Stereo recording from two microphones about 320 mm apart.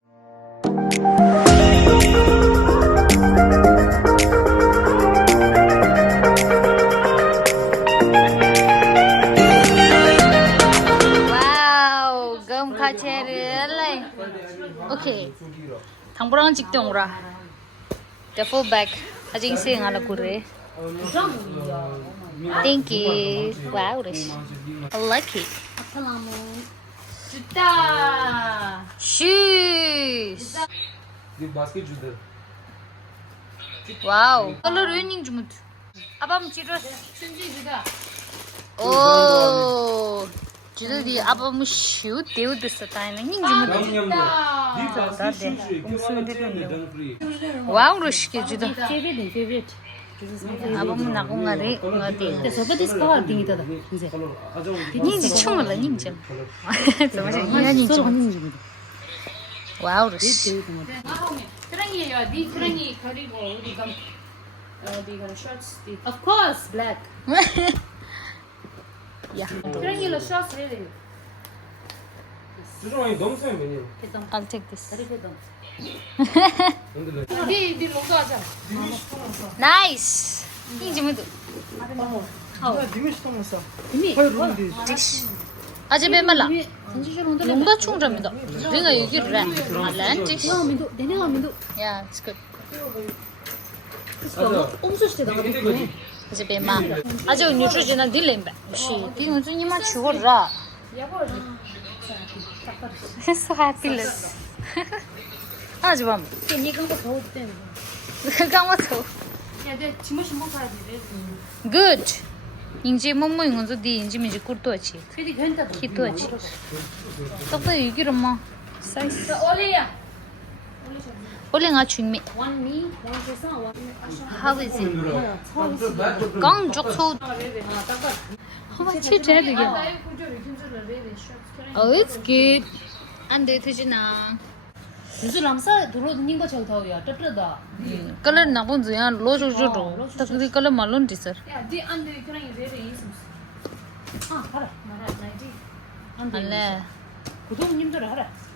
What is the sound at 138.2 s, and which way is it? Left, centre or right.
Speech, centre.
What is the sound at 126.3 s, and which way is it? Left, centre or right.
Speech, centre.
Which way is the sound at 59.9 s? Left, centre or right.
Centre.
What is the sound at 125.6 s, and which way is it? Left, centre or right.
Speech, left.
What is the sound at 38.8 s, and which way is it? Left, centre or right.
Speech, centre.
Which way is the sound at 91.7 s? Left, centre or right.
Centre.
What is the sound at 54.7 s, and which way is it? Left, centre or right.
Speech, centre.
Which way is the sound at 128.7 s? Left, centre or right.
Centre.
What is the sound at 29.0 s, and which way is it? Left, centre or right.
A woman's voice, centre.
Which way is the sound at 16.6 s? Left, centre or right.
Centre.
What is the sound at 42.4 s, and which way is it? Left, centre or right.
Speech, centre.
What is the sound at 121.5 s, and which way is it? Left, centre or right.
Speech, centre.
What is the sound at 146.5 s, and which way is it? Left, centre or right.
Speech, centre.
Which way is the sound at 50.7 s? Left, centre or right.
Centre.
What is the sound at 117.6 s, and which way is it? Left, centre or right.
Speech, centre.